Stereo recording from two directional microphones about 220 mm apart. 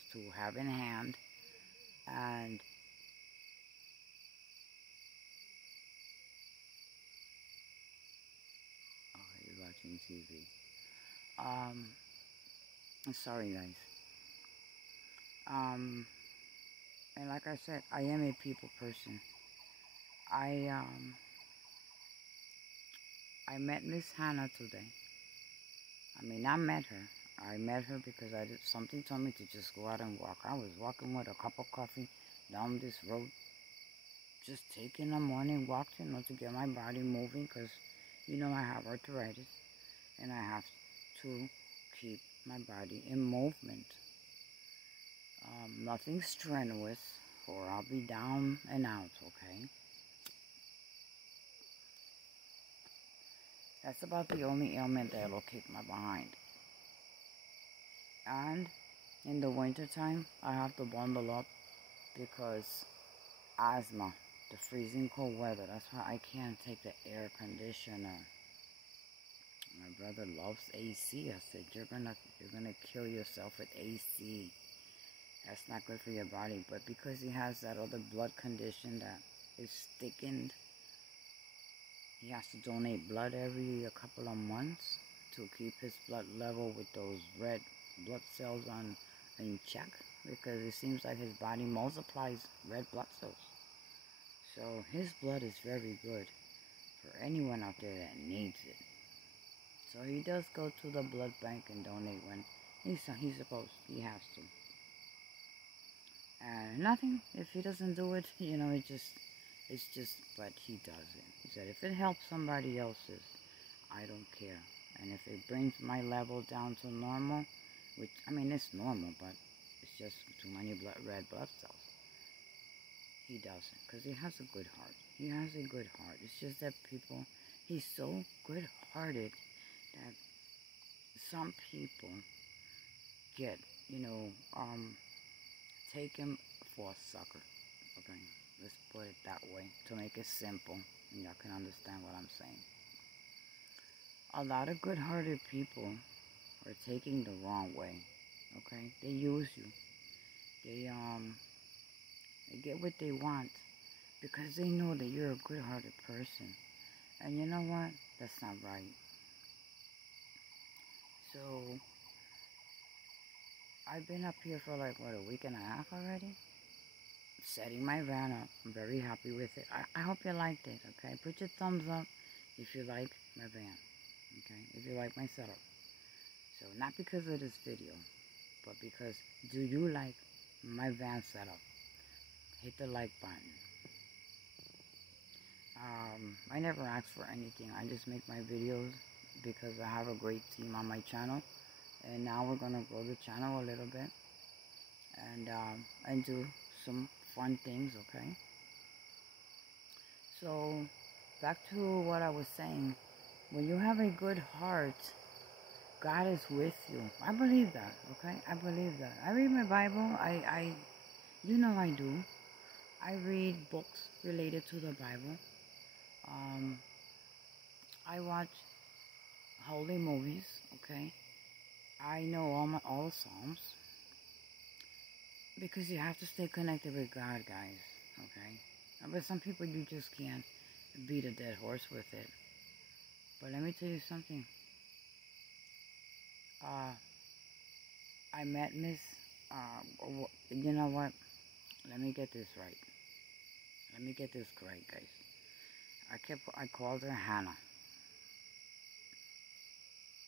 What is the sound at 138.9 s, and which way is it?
Cricket, 15° right (ahead or behind).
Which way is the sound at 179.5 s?
10° right (ahead or behind).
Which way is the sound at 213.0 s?
10° right (ahead or behind).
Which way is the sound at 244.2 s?
10° right (ahead or behind).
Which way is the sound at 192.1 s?
15° right (ahead or behind).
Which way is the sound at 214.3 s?
5° right (ahead or behind).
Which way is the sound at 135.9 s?
10° right (ahead or behind).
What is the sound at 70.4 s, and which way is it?
Speech, 30° right (ahead or behind).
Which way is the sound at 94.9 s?
5° right (ahead or behind).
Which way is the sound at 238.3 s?
15° right (ahead or behind).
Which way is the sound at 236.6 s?
15° right (ahead or behind).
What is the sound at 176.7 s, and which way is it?
Cricket, 10° right (ahead or behind).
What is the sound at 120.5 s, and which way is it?
Cricket, 15° right (ahead or behind).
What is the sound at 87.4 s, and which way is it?
Speech, 15° right (ahead or behind).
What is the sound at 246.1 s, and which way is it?
Speech, 10° right (ahead or behind).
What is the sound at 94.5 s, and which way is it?
Cricket, 25° right (ahead or behind).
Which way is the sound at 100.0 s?
10° right (ahead or behind).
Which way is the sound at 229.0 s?
20° right (ahead or behind).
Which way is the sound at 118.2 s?
15° right (ahead or behind).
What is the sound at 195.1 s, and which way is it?
Speech, 10° right (ahead or behind).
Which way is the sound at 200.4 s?
25° right (ahead or behind).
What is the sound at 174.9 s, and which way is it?
Cricket, 15° right (ahead or behind).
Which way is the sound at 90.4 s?
5° right (ahead or behind).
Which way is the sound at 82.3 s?
10° right (ahead or behind).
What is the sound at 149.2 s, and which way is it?
Cricket, 15° right (ahead or behind).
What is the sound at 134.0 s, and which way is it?
Cricket, 20° right (ahead or behind).